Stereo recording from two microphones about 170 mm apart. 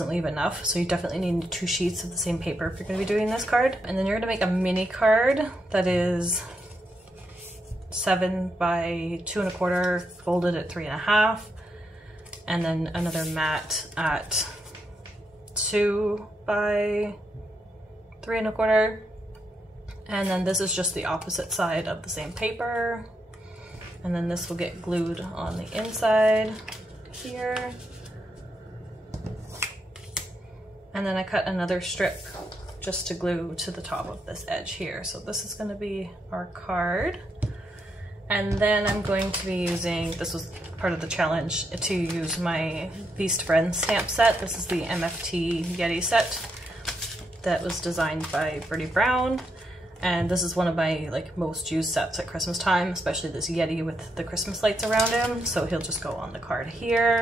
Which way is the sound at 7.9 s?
5° right (ahead or behind).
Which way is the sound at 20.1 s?
5° right (ahead or behind).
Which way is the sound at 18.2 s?
5° right (ahead or behind).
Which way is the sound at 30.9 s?
5° right (ahead or behind).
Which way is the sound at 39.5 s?
5° right (ahead or behind).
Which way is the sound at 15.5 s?
5° right (ahead or behind).